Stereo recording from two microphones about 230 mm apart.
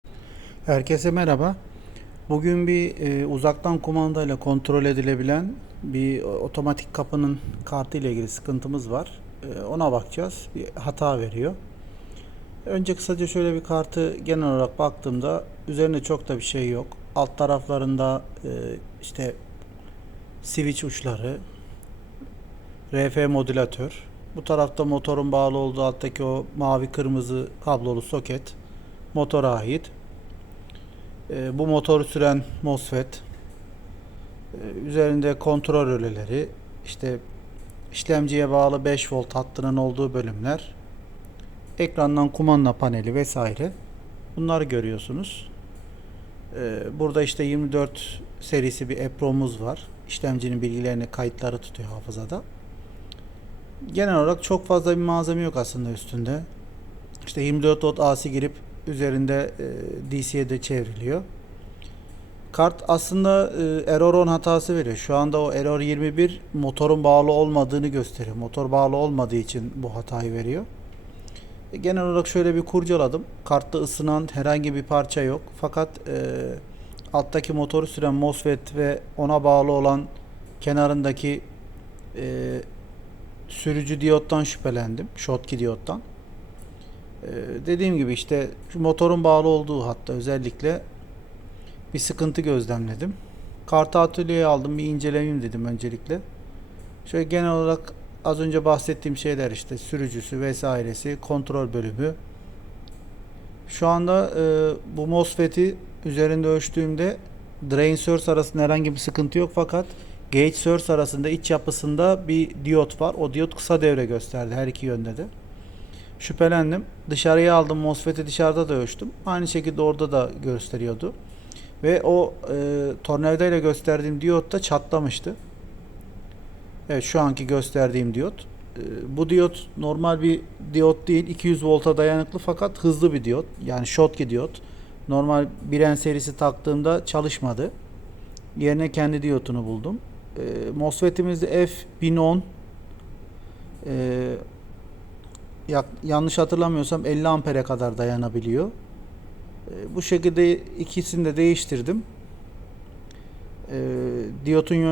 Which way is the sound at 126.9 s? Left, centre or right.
Centre.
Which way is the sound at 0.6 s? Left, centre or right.
Centre.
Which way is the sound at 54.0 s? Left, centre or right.
Centre.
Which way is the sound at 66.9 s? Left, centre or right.
Centre.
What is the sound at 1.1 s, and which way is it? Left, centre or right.
Speech, right.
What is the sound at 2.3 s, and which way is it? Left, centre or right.
Speech, centre.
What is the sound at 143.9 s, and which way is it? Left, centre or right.
Speech, centre.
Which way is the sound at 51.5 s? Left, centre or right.
Centre.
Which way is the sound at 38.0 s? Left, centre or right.
Centre.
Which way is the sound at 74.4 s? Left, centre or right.
Centre.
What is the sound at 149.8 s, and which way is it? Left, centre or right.
Speech, centre.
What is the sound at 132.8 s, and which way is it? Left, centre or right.
Speech, centre.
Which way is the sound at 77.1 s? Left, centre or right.
Centre.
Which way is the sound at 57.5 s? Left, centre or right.
Centre.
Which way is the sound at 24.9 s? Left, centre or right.
Centre.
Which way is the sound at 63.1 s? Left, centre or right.
Centre.